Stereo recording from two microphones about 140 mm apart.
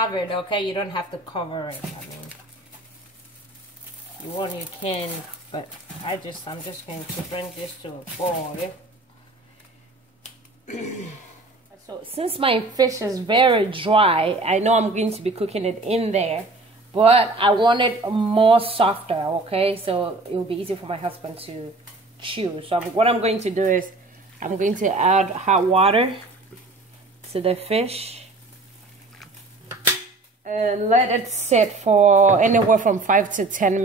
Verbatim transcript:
covered, okay? You don't have to cover it. I mean, you want, you can, but I just, I'm just going to bring this to a boil. So since my fish is very dry, I know I'm going to be cooking it in there, but I want it more softer, okay? So it will be easy for my husband to chew. So I'm, what I'm going to do is I'm going to add hot water to the fish and let it sit for anywhere from five to ten minutes.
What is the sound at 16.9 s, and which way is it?
A woman's voice, 45° right (ahead or behind).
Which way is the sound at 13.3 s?
35° right (ahead or behind).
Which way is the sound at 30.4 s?
65° right (ahead or behind).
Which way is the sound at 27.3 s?
45° right (ahead or behind).